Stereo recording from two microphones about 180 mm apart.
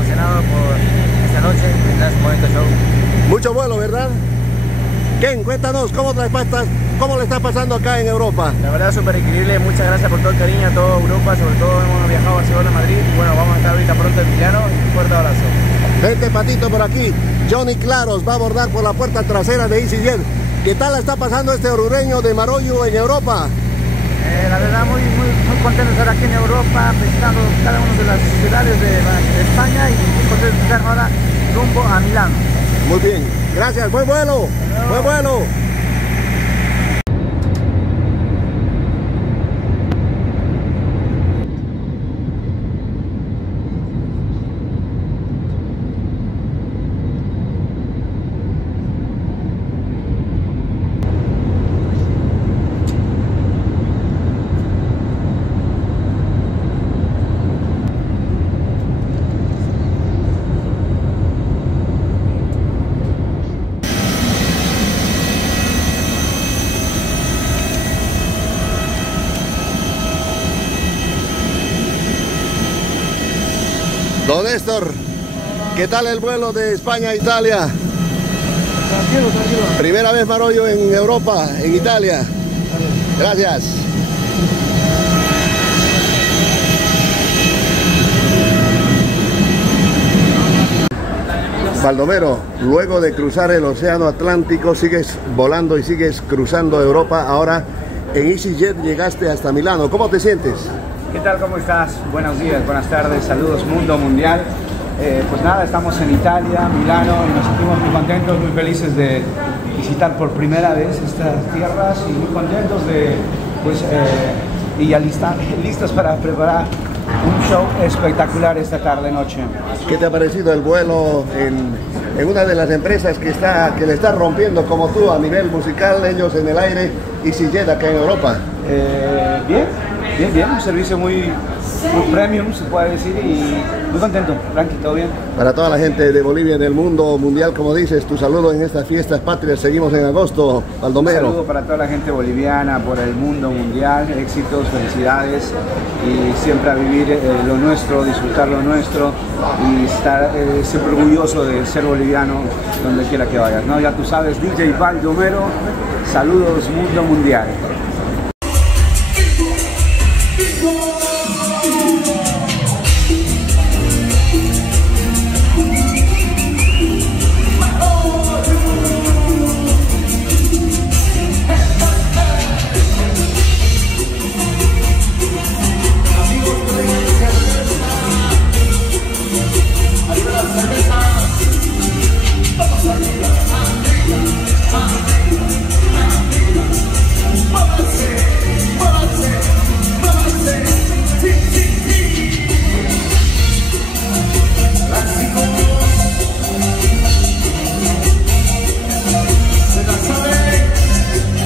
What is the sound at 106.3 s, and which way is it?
A man's voice, 5° right (ahead or behind).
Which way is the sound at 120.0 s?
25° right (ahead or behind).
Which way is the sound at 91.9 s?
20° right (ahead or behind).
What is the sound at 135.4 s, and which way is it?
A man's voice, 20° right (ahead or behind).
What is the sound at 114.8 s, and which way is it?
A man's voice, centre (ahead or behind).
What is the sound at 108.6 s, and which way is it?
A man's voice, centre (ahead or behind).